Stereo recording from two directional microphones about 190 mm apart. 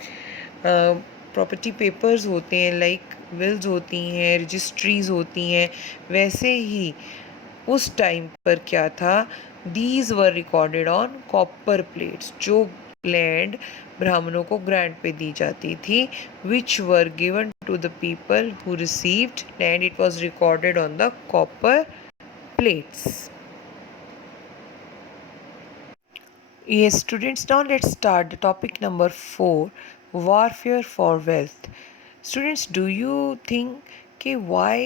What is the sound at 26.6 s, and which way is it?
Speech, 40° left (ahead or behind).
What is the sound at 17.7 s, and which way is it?
Speech, 40° left (ahead or behind).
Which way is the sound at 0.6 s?
40° left (ahead or behind).